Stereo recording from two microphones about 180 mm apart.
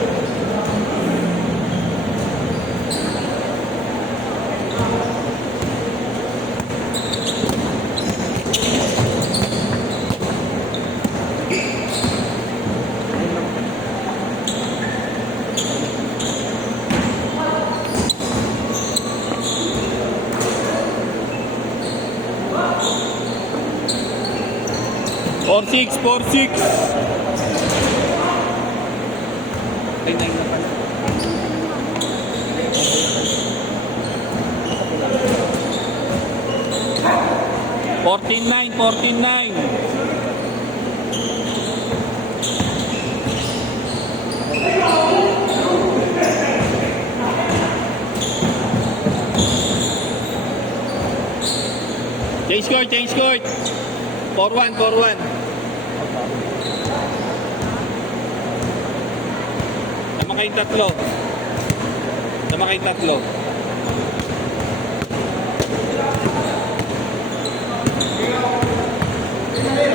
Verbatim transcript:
four six, four six. Ay, nine na pala. fourteen nine, fourteen nine. Change court, change court. four one, four one. Tama kayong tatlo. Tama kayong tatlo.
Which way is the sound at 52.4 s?
45° left (ahead or behind).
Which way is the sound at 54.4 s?
50° left (ahead or behind).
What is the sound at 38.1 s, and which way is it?
Speech, 25° right (ahead or behind).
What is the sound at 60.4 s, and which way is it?
Speech, 45° left (ahead or behind).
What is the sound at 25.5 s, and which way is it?
Speech, 35° left (ahead or behind).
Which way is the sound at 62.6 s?
45° left (ahead or behind).